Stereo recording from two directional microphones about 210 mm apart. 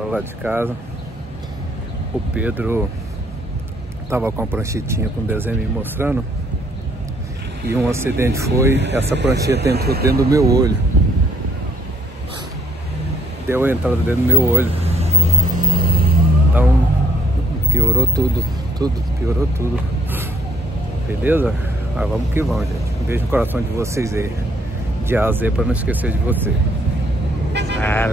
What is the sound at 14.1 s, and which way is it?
Speech, 10° right (ahead or behind).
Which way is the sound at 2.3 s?
10° right (ahead or behind).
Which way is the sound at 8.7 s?
55° right (ahead or behind).